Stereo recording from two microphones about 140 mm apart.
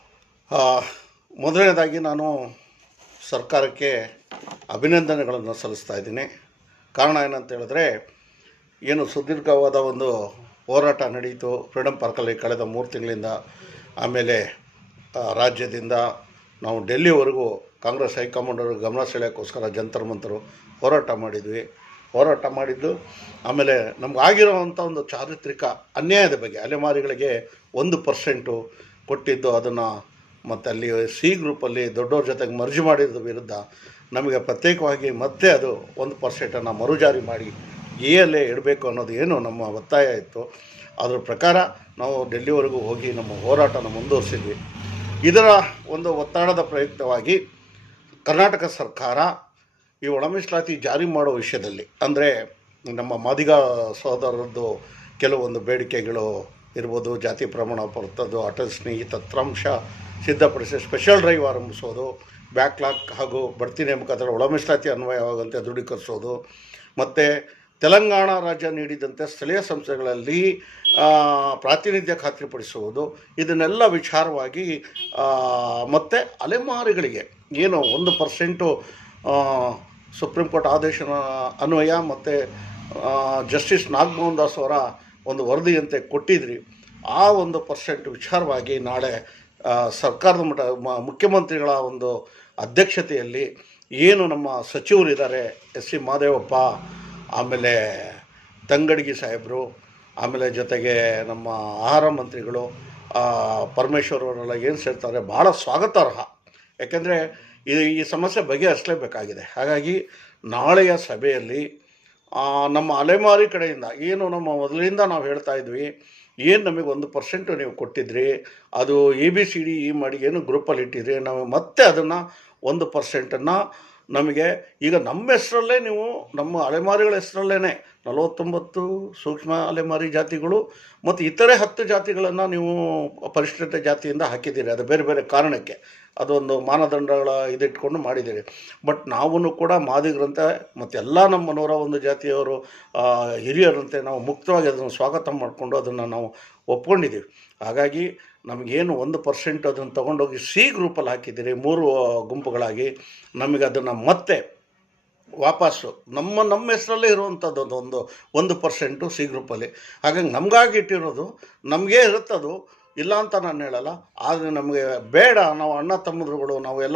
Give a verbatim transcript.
ಮೊದಲನೇದಾಗಿ ನಾನು ಸರ್ಕಾರಕ್ಕೆ ಅಭಿನಂದನೆಗಳನ್ನು ಸಲ್ಲಿಸ್ತಾ ಇದ್ದೀನಿ. ಕಾರಣ ಏನಂತ ಹೇಳಿದ್ರೆ, ಏನು ಸುದೀರ್ಘವಾದ ಒಂದು ಹೋರಾಟ ನಡೆಯಿತು ಫ್ರೀಡಮ್ ಪಾರ್ಕಲ್ಲಿ ಕಳೆದ ಮೂರು ತಿಂಗಳಿಂದ. ಆಮೇಲೆ ರಾಜ್ಯದಿಂದ ನಾವು ಡೆಲ್ಲಿವರೆಗೂ ಕಾಂಗ್ರೆಸ್ ಹೈಕಮಾಂಡರು ಗಮನ ಸೆಳೆಯೋಕ್ಕೋಸ್ಕರ ಜಂತರ್ ಮಂತರು ಹೋರಾಟ ಮಾಡಿದ್ವಿ. ಹೋರಾಟ ಮಾಡಿದ್ದು ಆಮೇಲೆ ನಮ್ಗೆ ಆಗಿರೋವಂಥ ಒಂದು ಚಾರಿತ್ರಿಕ ಅನ್ಯಾಯದ ಬಗ್ಗೆ, ಅಲೆಮಾರಿಗಳಿಗೆ ಒಂದು ಪರ್ಸೆಂಟು ಕೊಟ್ಟಿದ್ದು, ಅದನ್ನು ಮತ್ತು ಅಲ್ಲಿ ಸಿ ಗ್ರೂಪಲ್ಲಿ ದೊಡ್ಡವ್ರ ಜೊತೆಗೆ ಮರ್ಜಿ ಮಾಡಿರೋದ್ರ ವಿರುದ್ಧ ನಮಗೆ ಪ್ರತ್ಯೇಕವಾಗಿ ಮತ್ತೆ ಅದು ಒಂದು ಪರ್ಸೆಂಟನ್ನು ಮರುಜಾರಿ ಮಾಡಿ ಎ ಅಲ್ಲೇ ಇಡಬೇಕು ಅನ್ನೋದು ಏನು ನಮ್ಮ ಒತ್ತಾಯ ಇತ್ತು. ಅದರ ಪ್ರಕಾರ ನಾವು ಡೆಲ್ಲಿವರೆಗೂ ಹೋಗಿ ನಮ್ಮ ಹೋರಾಟನ ಮುಂದುವರಿಸಿದ್ವಿ. ಇದರ ಒಂದು ಒತ್ತಡದ ಪ್ರಯುಕ್ತವಾಗಿ ಕರ್ನಾಟಕ ಸರ್ಕಾರ ಈ ಒಳ ಮೀಸಲಾತಿ ಜಾರಿ ಮಾಡೋ ವಿಷಯದಲ್ಲಿ, ಅಂದರೆ ನಮ್ಮ ಮಾದಿಗ ಸಹೋದರರದ್ದು ಕೆಲವೊಂದು ಬೇಡಿಕೆಗಳು ಇರ್ಬೋದು, ಜಾತಿ ಪ್ರಮಾಣ ಪತ್ರದ್ದು ಅಟೆಸ್ಟ್ನಿ ತಂತ್ರಾಂಶ ಸಿದ್ಧಪಡಿಸಿ ಸ್ಪೆಷಲ್ ಡ್ರೈವ್ ಆರಂಭಿಸೋದು, ಬ್ಯಾಕ್ಲಾಗ್ ಹಾಗೂ ಬಡ್ತಿ ನೇಮಕಾತಿಗಳ ಒಳ ಮೀಸಲಾತಿ ಅನ್ವಯವಾಗಂತೆ ದೃಢೀಕರಿಸೋದು, ಮತ್ತು ತೆಲಂಗಾಣ ರಾಜ್ಯ ನೀಡಿದಂತೆ ಸ್ಥಳೀಯ ಸಂಸ್ಥೆಗಳಲ್ಲಿ ಪ್ರಾತಿನಿಧ್ಯ ಖಾತ್ರಿಪಡಿಸುವುದು, ಇದನ್ನೆಲ್ಲ ವಿಚಾರವಾಗಿ ಮತ್ತು ಅಲೆಮಾರಿಗಳಿಗೆ ಏನು ಒಂದು ಪರ್ಸೆಂಟು ಸುಪ್ರೀಂ ಕೋರ್ಟ್ ಆದೇಶನ ಅನ್ವಯ ಮತ್ತು ಜಸ್ಟಿಸ್ ನಾಗಮೋಹನ್ ದಾಸ್ ಅವರ ಒಂದು ವರದಿಯಂತೆ ಕೊಟ್ಟಿದ್ರಿ. ಆ ಒಂದು ಪರ್ಸೆಂಟ್ ವಿಚಾರವಾಗಿ ನಾಳೆ ಸರ್ಕಾರದ ಮಟ್ಟ ಮುಖ್ಯಮಂತ್ರಿಗಳ ಒಂದು ಅಧ್ಯಕ್ಷತೆಯಲ್ಲಿ ಏನು ನಮ್ಮ ಸಚಿವರಿದ್ದಾರೆ, ಎಸ್ ಸಿ ಮಹದೇವಪ್ಪ, ಆಮೇಲೆ ತಂಗಡಗಿ ಸಾಹೇಬರು, ಆಮೇಲೆ ಜೊತೆಗೆ ನಮ್ಮ ಆಹಾರ ಮಂತ್ರಿಗಳು ಪರಮೇಶ್ವರ್ ಅವರೆಲ್ಲ ಏನು ಸೇರ್ತಾರೆ, ಭಾಳ ಸ್ವಾಗತಾರ್ಹ. ಯಾಕೆಂದರೆ ಇದು ಈ ಸಮಸ್ಯೆ ಬಗೆಹರಿಸಲೇಬೇಕಾಗಿದೆ. ಹಾಗಾಗಿ ನಾಳೆಯ ಸಭೆಯಲ್ಲಿ ನಮ್ಮ ಅಲೆಮಾರಿ ಕಡೆಯಿಂದ ಏನು ನಮ್ಮ ಮೊದಲಿಂದ ನಾವು ಹೇಳ್ತಾ ಇದ್ವಿ, ಏನು ನಮಗೆ ಒಂದು ಪರ್ಸೆಂಟು ನೀವು ಕೊಟ್ಟಿದ್ರಿ, ಅದು A B C D E ಮಾಡಿ ಏನು ಗ್ರೂಪಲ್ಲಿ ಇಟ್ಟಿದ್ರಿ, ನಾವು ಮತ್ತೆ ಅದನ್ನು ಒಂದು ಪರ್ಸೆಂಟನ್ನು ನಮಗೆ ಈಗ ನಮ್ಮ ಹೆಸರಲ್ಲೇ ನೀವು ನಮ್ಮ ಅಲೆಮಾರಿಗಳ ಹೆಸರಲ್ಲೇ ನಲವತ್ತೊಂಬತ್ತು ಸೂಕ್ಷ್ಮ ಅಲೆಮಾರಿ ಜಾತಿಗಳು ಮತ್ತು ಇತರೆ ಹತ್ತು ಜಾತಿಗಳನ್ನು ನೀವು ಪರಿಷ್ಕೃತ ಜಾತಿಯಿಂದ ಹಾಕಿದ್ದೀರಿ. ಅದು ಬೇರೆ ಬೇರೆ ಕಾರಣಕ್ಕೆ ಅದೊಂದು ಮಾನದಂಡಗಳ ಇದಿಟ್ಕೊಂಡು ಮಾಡಿದ್ದೀರಿ. ಬಟ್ ನಾವು ಕೂಡ ಮಾದಿಗರಂತೆ ಮತ್ತು ಎಲ್ಲ ನಮ್ಮ ನೂರ ಒಂದು ಜಾತಿಯವರು ಹಿರಿಯರಂತೆ ನಾವು ಮುಕ್ತವಾಗಿ ಅದನ್ನು ಸ್ವಾಗತ ಮಾಡಿಕೊಂಡು ಅದನ್ನು ನಾವು ಒಪ್ಕೊಂಡಿದ್ದೀವಿ. ಹಾಗಾಗಿ ನಮಗೇನು ಒಂದು ಪರ್ಸೆಂಟ್ ಅದನ್ನು ತೊಗೊಂಡೋಗಿ ಸಿ ಗ್ರೂಪಲ್ಲಿ ಹಾಕಿದ್ದೀರಿ ಮೂರು ಗುಂಪುಗಳಾಗಿ, ನಮಗೆ ಅದನ್ನು ಮತ್ತೆ ವಾಪಸ್ಸು ನಮ್ಮ ನಮ್ಮ ಹೆಸರಲ್ಲೇ ಇರುವಂಥದ್ದು ಒಂದು ಒಂದು ಪರ್ಸೆಂಟು ಸಿ ಗ್ರೂಪಲ್ಲಿ. ಹಾಗಾಗಿ ನಮಗಾಗಿ ಇಟ್ಟಿರೋದು ನಮಗೇ ಇರುತ್ತದು, ಇಲ್ಲ ಅಂತ ನಾನು ಹೇಳಲ್ಲ. ಆದರೆ ನಮಗೆ ಬೇಡ, ನಾವು ಅಣ್ಣ ತಮ್ಮಂದಿರುಗಳು ನಾವು ಎಲ್ಲ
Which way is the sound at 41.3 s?
5° left (ahead or behind).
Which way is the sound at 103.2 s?
5° left (ahead or behind).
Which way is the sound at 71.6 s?
5° left (ahead or behind).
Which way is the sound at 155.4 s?
5° left (ahead or behind).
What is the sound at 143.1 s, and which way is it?
A man's voice, centre (ahead or behind).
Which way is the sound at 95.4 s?
5° left (ahead or behind).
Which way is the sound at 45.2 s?
5° left (ahead or behind).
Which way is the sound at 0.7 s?
Centre (ahead or behind).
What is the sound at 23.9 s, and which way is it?
Speech, centre (ahead or behind).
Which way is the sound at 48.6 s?
Centre (ahead or behind).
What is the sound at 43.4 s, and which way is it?
Speech, centre (ahead or behind).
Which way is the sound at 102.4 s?
20° left (ahead or behind).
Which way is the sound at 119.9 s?
5° left (ahead or behind).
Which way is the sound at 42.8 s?
15° right (ahead or behind).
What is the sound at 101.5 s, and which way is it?
A man's voice, centre (ahead or behind).